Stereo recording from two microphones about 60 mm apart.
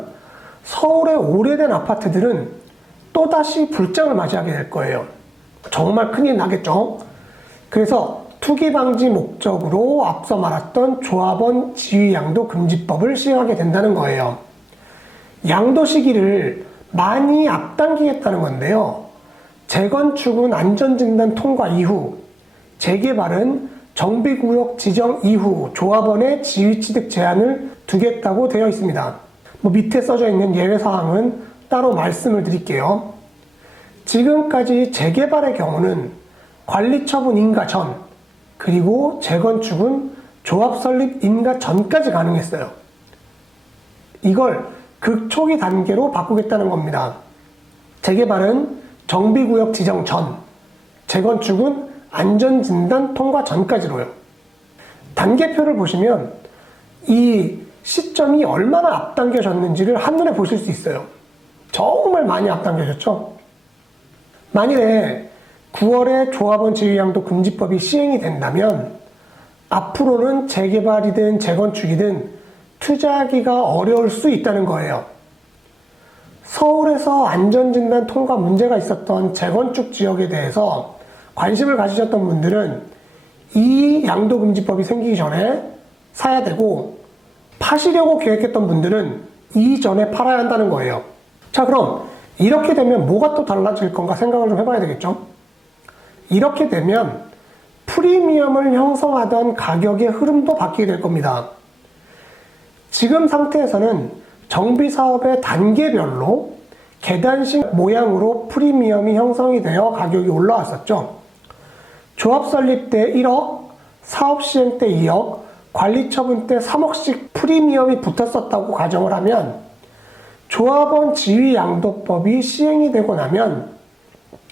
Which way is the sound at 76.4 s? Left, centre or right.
Right.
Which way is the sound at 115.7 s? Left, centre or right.
Right.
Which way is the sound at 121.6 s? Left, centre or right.
Right.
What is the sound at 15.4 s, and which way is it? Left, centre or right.
A woman's voice, right.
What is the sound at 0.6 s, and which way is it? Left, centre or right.
A woman's voice, right.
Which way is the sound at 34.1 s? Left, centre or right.
Right.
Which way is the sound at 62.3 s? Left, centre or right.
Right.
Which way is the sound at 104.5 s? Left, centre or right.
Right.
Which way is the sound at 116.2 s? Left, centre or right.
Right.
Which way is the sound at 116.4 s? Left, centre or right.
Right.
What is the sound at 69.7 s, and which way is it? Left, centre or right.
Speech, right.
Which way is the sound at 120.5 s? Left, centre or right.
Right.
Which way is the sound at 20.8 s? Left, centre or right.
Right.